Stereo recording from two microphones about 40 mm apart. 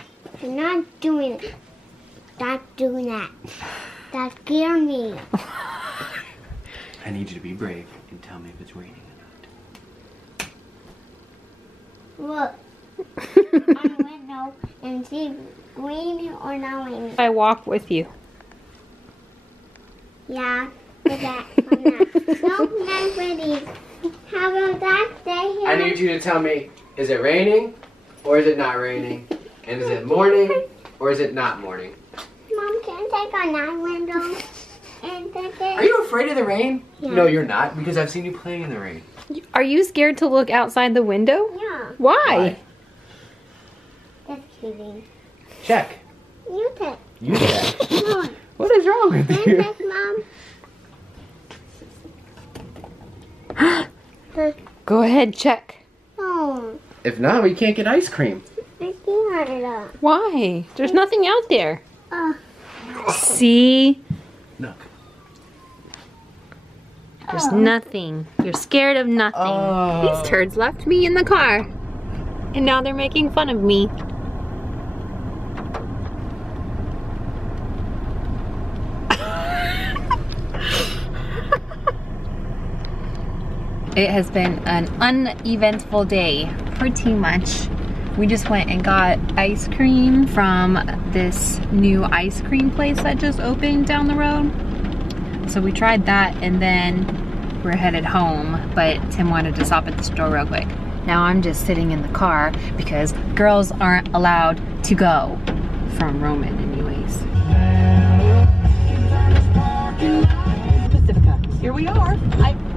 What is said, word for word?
I'm not doing it. Stop doing that. That scared me. I need you to be brave and tell me if it's raining or not. Look on the window and see if it's raining or not raining. I walk with you. Yeah, look at that. No, not ready. How about that? Stay here. I need you to tell me, is it raining or is it not raining? And is it morning or is it not morning? Mom, can I take on that window? And take it? Are you afraid of the rain? Yeah. No, you're not, because I've seen you playing in the rain. Are you scared to look outside the window? Yeah. Why? Why? Just kidding. Check. You check. You check. No. What is wrong with you? Can I check, Mom? Go ahead, check. No. If not, we can't get ice cream. I can't. Why? There's nothing out there. Uh. See? Look. There's oh. nothing. You're scared of nothing. Oh. These turds left me in the car. And now they're making fun of me. It has been an uneventful day, pretty much. We just went and got ice cream from this new ice cream place that just opened down the road. So we tried that and then we're headed home, but Tim wanted to stop at the store real quick. Now I'm just sitting in the car because girls aren't allowed to go from Roman anyways. Pacifica, here we are. I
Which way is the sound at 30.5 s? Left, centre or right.
Centre.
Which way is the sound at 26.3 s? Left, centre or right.
Centre.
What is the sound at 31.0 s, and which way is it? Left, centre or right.
A woman's voice, left.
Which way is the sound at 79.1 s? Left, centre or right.
Centre.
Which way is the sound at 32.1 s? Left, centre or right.
Centre.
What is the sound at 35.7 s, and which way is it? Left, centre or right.
A woman's voice, centre.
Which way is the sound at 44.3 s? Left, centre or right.
Centre.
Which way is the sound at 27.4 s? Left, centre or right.
Centre.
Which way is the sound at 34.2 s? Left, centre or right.
Centre.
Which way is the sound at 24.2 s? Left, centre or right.
Centre.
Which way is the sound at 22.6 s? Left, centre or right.
Centre.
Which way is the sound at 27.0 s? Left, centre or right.
Left.